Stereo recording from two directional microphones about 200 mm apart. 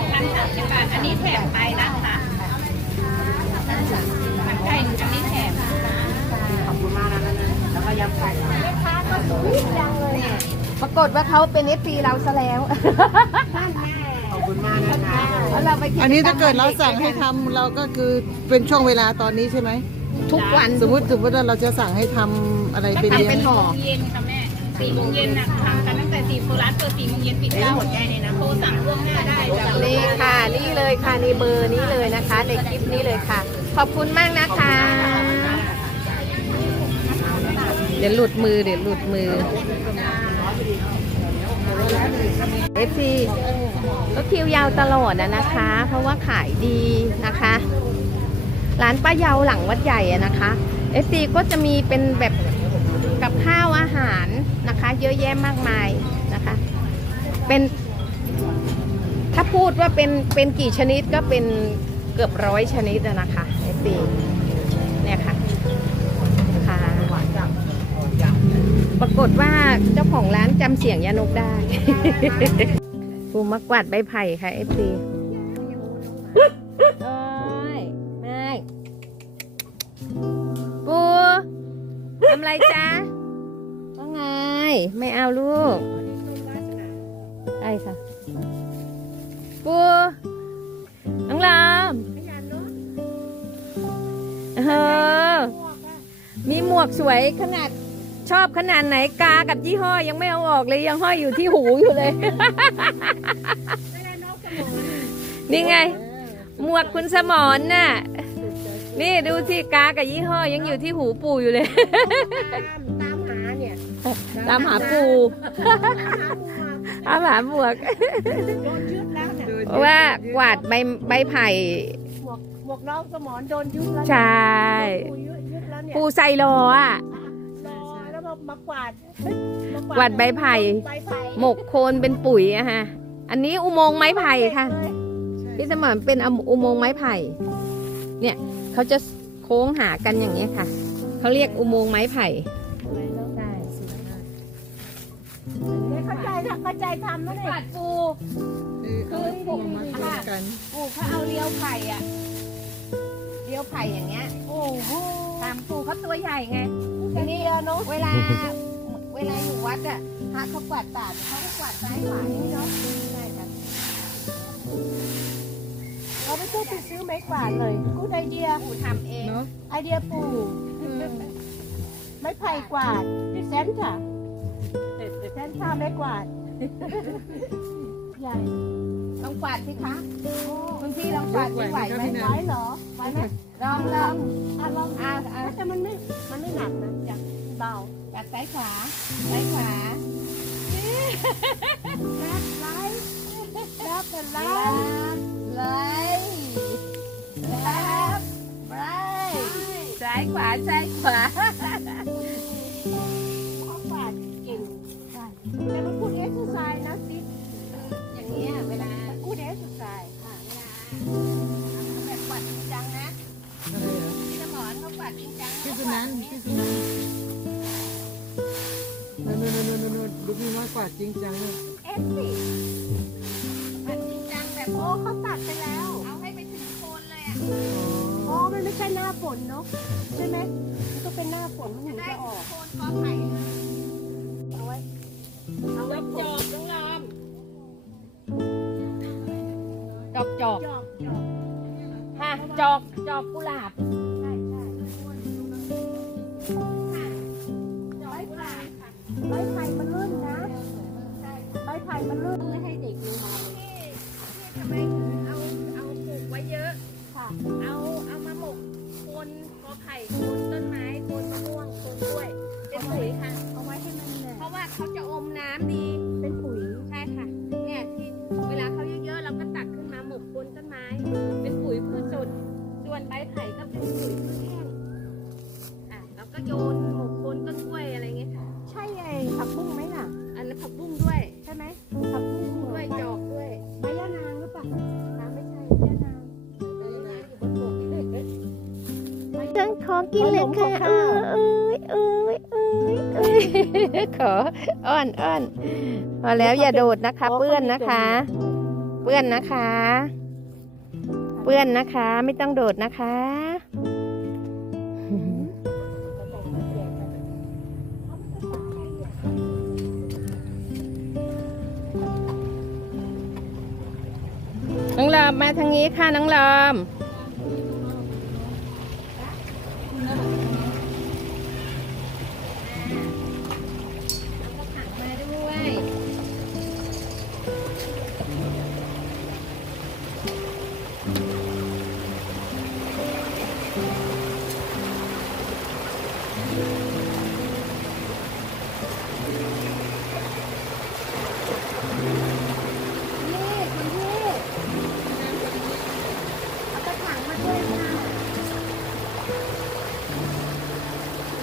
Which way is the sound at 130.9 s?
15° left (ahead or behind).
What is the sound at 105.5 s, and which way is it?
A woman's voice, 5° right (ahead or behind).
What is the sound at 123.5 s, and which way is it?
Speech, 10° right (ahead or behind).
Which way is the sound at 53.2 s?
Centre (ahead or behind).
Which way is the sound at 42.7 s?
10° left (ahead or behind).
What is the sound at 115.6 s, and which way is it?
A woman's voice, 15° right (ahead or behind).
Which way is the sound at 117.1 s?
15° right (ahead or behind).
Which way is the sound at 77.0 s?
30° right (ahead or behind).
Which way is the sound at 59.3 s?
Centre (ahead or behind).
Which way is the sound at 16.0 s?
40° right (ahead or behind).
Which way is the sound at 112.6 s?
50° right (ahead or behind).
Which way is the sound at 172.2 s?
15° left (ahead or behind).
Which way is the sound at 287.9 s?
15° right (ahead or behind).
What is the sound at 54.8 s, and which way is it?
Speech, centre (ahead or behind).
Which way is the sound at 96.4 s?
10° right (ahead or behind).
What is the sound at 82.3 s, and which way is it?
Speech, 10° right (ahead or behind).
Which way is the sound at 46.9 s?
Centre (ahead or behind).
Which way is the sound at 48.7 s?
Centre (ahead or behind).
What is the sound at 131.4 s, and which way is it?
A woman's voice, centre (ahead or behind).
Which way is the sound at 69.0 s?
10° left (ahead or behind).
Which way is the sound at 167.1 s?
15° left (ahead or behind).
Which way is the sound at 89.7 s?
20° right (ahead or behind).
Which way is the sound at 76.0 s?
45° right (ahead or behind).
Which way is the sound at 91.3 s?
10° right (ahead or behind).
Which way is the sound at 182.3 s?
20° left (ahead or behind).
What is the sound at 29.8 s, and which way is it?
Speech, centre (ahead or behind).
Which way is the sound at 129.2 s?
5° right (ahead or behind).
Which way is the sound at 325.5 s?
45° right (ahead or behind).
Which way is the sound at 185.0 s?
5° right (ahead or behind).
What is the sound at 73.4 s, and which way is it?
Speech, 10° right (ahead or behind).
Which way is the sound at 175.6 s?
10° left (ahead or behind).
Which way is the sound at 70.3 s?
Centre (ahead or behind).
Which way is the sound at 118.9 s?
35° right (ahead or behind).